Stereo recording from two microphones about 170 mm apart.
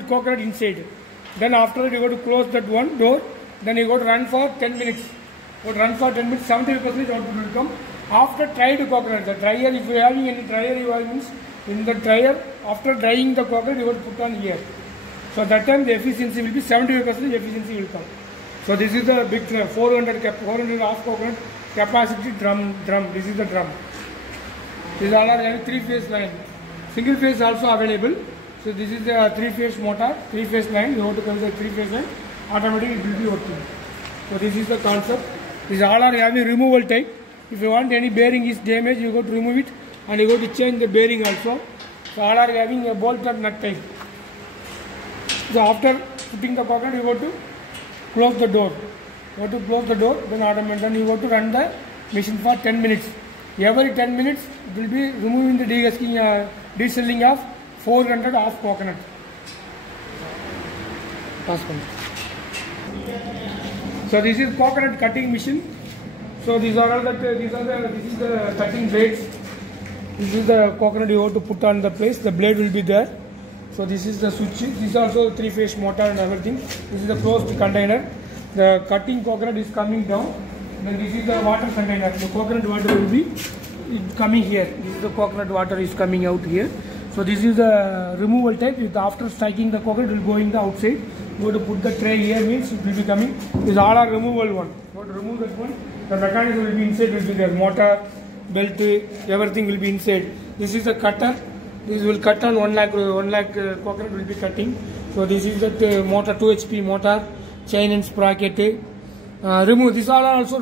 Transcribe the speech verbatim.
coconut inside. Then after that you got to close that one door. Then you got to run for ten minutes. You got to run for ten minutes. seventy percent output will come. After dried coconut, the dryer, if you are having any dryer, you are means in the dryer, after drying the coconut, you got to put on here. So that time the efficiency will be seventy percent efficiency will come. So this is the big drum, four hundred cap, four hundred half coconut capacity drum. Drum. This is the drum. These all are three phase line. Single phase also available. So this is the three phase motor, three phase line. You have to consider three phase line. Automatically it will be working. So this is the concept. These all are having removal type. If you want any bearing is damaged, you go to remove it and you go to change the bearing also. So all are having a bolt and nut type. So after putting the coconut, you go to close the door. You go to close the door, then automatically then you go to run the machine for ten minutes. Every ten minutes it will be removing the de-husking, uh, de-shelling of four hundred half coconut. So this is coconut cutting machine. So these are all the these are the this is the cutting blades. This is the coconut you have to put on the place. The blade will be there. So this is the switch. This is also three phase motor and everything. This is the closed container. The cutting coconut is coming down. Then this is the water container. The coconut water will be coming here. This is the coconut water is coming out here. So this is the removal type. With after striking the coconut, it will go in the outside. You have to put the tray here, means it will be coming. These all are removal one. You have to remove that one. The mechanism will be inside. Will be there. Motor, belt, everything will be inside. This is the cutter. This will cut on one lakh. One lakh uh, coconut will be cutting. So this is the uh, motor, two H P motor, chain and sprocket. Uh, remove. These all are also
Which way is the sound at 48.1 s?
55° left (ahead or behind).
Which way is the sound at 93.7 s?
30° left (ahead or behind).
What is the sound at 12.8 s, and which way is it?
Speech, 50° left (ahead or behind).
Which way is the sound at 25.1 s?
70° left (ahead or behind).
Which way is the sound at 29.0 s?
70° left (ahead or behind).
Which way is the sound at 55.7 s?
60° left (ahead or behind).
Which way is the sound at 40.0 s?
45° left (ahead or behind).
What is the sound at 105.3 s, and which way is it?
Speech, 35° right (ahead or behind).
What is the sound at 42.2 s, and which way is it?
A man's voice, 60° left (ahead or behind).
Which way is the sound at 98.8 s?
25° right (ahead or behind).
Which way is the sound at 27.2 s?
75° left (ahead or behind).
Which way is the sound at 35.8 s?
70° left (ahead or behind).